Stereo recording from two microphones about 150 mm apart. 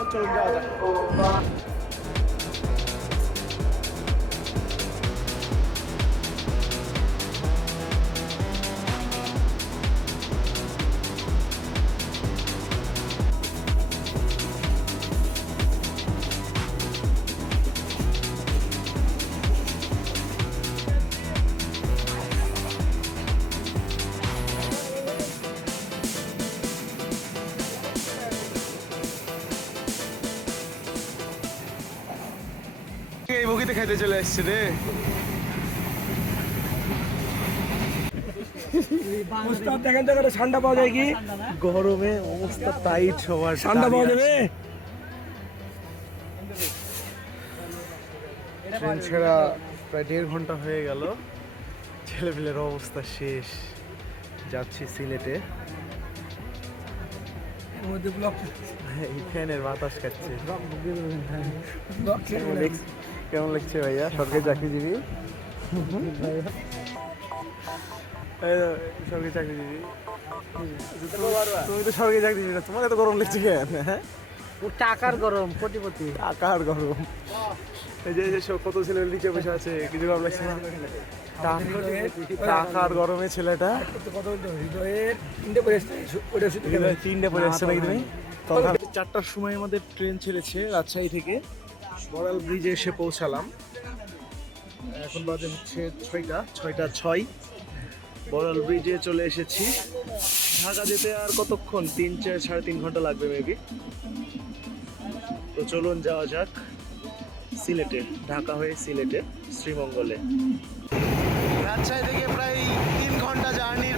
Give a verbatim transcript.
চলুন যাওয়া যাক। এই বগিতে খাইতে চলে আসছে রে। দেখেন তো ঠান্ডা পাওয়া যায় কি? গরমে অবস্থা টাইট সবার, ঠান্ডা পাওয়া যাবে? ট্রেন ছেড়া প্রায় দেড় ঘন্টা হয়ে গেল, ছেলেপেলের অবস্থা শেষ। যাচ্ছি সিলেটে, ফ্যানের বাতাস কাটছে। কেমন লাগছে ভাইয়া সরকারি চাকরিজীবী? সরকারি চাকরিজীবী তুমি তো সরকারি চাকরিজীবী না, তোমার এত গরম লাগছে কেন? টাকার গরম, কোটিপতি টাকার গরম। এই যে কত ছেলে নিচে বসে আছে, কিছু গরম লাগছে না? টাকার গরমে ছেলেটা তিনটে পরে আসছে নাকি তুমি? চারটার সময় আমাদের ট্রেন ছেড়েছে রাজশাহী থেকে, বড়াল ব্রিজে এসে পৌঁছালাম। এখন বাজে হচ্ছে ছয়টা ছয়টা ছয় বড়াল ব্রিজে চলে এসেছি। ঢাকা যেতে আর কতক্ষণ? তিন চার সাড়ে তিন ঘন্টা লাগবে মেবি। তো চলুন যাওয়া যাক সিলেটে, ঢাকা হয়ে সিলেটে শ্রীমঙ্গলে। রাজশাহী থেকে প্রায় তিন ঘন্টা জার্নির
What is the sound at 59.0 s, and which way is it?
Speech, 15° left (ahead or behind).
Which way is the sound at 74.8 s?
Centre (ahead or behind).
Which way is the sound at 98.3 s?
15° right (ahead or behind).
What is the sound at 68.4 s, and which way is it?
A man's voice, 25° left (ahead or behind).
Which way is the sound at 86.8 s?
25° left (ahead or behind).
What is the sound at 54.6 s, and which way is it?
Speech, 10° left (ahead or behind).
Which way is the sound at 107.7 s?
20° right (ahead or behind).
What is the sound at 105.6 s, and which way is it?
Speech, 20° right (ahead or behind).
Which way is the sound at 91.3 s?
55° left (ahead or behind).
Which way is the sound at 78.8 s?
20° right (ahead or behind).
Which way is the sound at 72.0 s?
20° left (ahead or behind).